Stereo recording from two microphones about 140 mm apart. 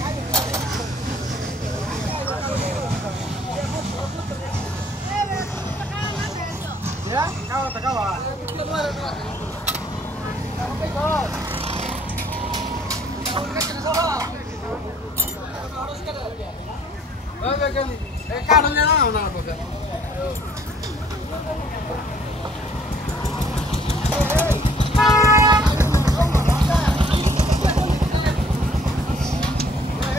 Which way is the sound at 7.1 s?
25° right (ahead or behind).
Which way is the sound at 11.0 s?
10° left (ahead or behind).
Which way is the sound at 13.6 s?
25° right (ahead or behind).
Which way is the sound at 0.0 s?
20° right (ahead or behind).